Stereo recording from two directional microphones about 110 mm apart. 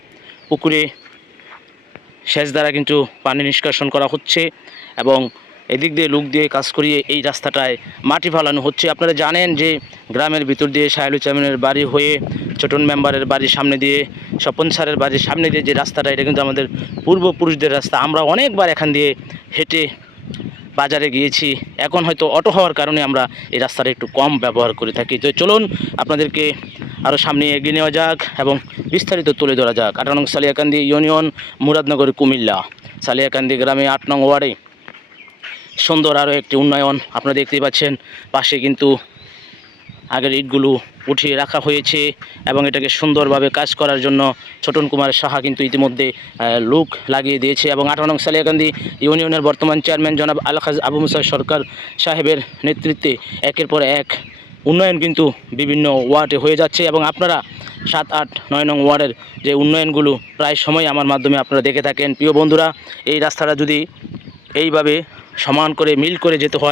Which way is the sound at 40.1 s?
30° right (ahead or behind).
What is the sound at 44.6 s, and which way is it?
Speech, 30° right (ahead or behind).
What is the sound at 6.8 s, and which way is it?
Speech, 25° right (ahead or behind).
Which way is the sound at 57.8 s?
50° right (ahead or behind).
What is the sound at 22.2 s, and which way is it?
Speech, 35° right (ahead or behind).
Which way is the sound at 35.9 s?
35° right (ahead or behind).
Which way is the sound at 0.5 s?
30° right (ahead or behind).